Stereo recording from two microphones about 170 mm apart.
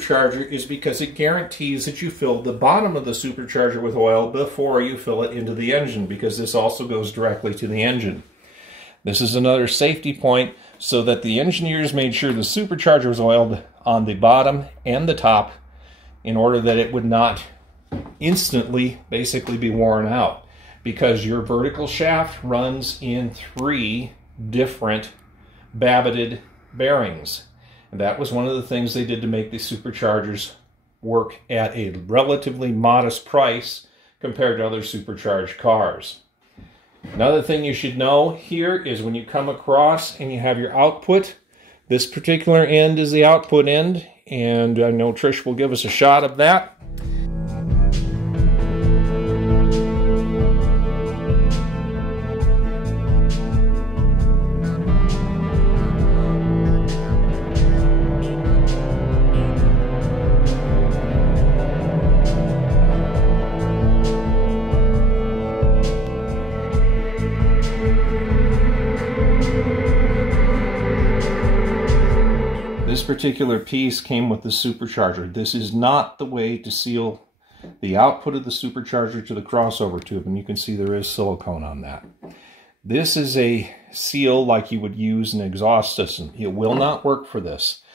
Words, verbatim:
supercharger is because it guarantees that you fill the bottom of the supercharger with oil before you fill it into the engine, because this also goes directly to the engine. This is another safety point so that the engineers made sure the supercharger was oiled on the bottom and the top in order that it would not instantly basically be worn out, because your vertical shaft runs in three different babbited bearings. And that was one of the things they did to make these superchargers work at a relatively modest price compared to other supercharged cars. Another thing you should know here is when you come across and you have your output, this particular end is the output end, and I know Trish will give us a shot of that. This particular piece came with the supercharger. This is not the way to seal the output of the supercharger to the crossover tube, and you can see there is silicone on that. This is a seal like you would use an exhaust system. It will not work for this.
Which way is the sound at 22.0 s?
35° right (ahead or behind).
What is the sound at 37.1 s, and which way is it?
Speech, 45° right (ahead or behind).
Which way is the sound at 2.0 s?
55° right (ahead or behind).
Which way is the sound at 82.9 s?
45° right (ahead or behind).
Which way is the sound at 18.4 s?
50° right (ahead or behind).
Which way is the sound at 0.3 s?
45° right (ahead or behind).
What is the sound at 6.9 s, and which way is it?
Speech, 45° right (ahead or behind).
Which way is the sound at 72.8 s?
35° right (ahead or behind).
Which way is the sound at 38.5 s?
40° right (ahead or behind).